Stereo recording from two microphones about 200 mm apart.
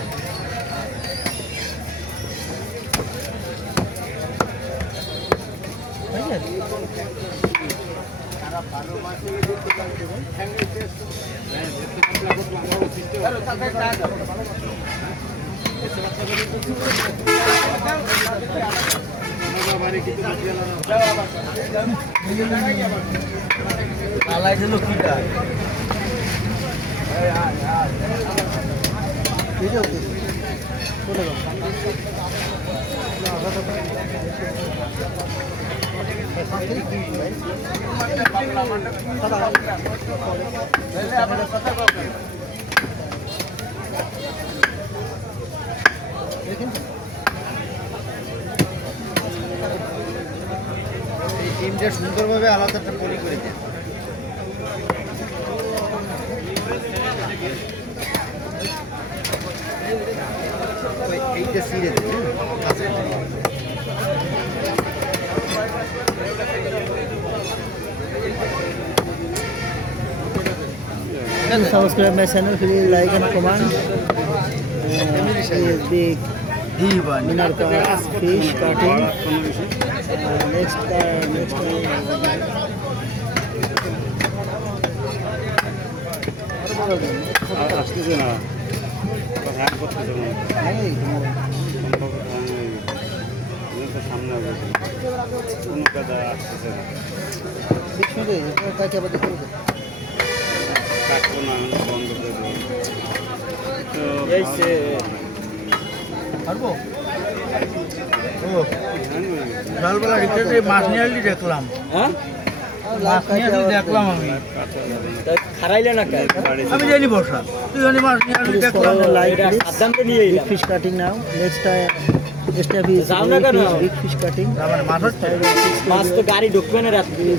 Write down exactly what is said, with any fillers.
Alay dulu kita. Video tu. Boleh tak? Nah, ada tak? টিমটা সুন্দরভাবে আলাদা একটা পলি করে দেন। এইটা সিরে দেন কাছে subscribe my channel, please like and comment. This big minor fish cutting. Uh, next time, next time. আসতেছে না হ্যাং করতেছে না সামনে কোনো কাজে আসতেছে না শুনে কাজে আবার দেখতে কাটবো না বন্ধ করে দেবো তো এই সে পারবো ও সকালবেলা রিক্সাতে মাছ নিয়ে আসলি দেখলাম হ্যাঁ মাছ নিয়ে আসলি দেখলাম আমি খারাইলে না আমি জানি বসা তুই জানি মাছ নিয়ে আসলি দেখলাম সাবধানকে নিয়ে এলাম ফিশ কাটিং নাও নেক্সট টাইম নেক্সট টাইম যাও না কেন বিগ ফিশ কাটিং আমার মাছ মাছ তো গাড়ি ঢুকবে না রাত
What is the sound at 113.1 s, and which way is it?
A man's voice, 5° right (ahead or behind).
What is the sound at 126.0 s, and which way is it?
Speech, 35° left (ahead or behind).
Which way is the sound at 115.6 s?
30° left (ahead or behind).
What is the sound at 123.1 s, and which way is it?
Speech, 30° left (ahead or behind).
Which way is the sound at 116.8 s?
Centre (ahead or behind).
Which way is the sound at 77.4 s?
35° right (ahead or behind).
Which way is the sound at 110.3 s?
Centre (ahead or behind).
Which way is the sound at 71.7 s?
40° right (ahead or behind).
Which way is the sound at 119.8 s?
35° left (ahead or behind).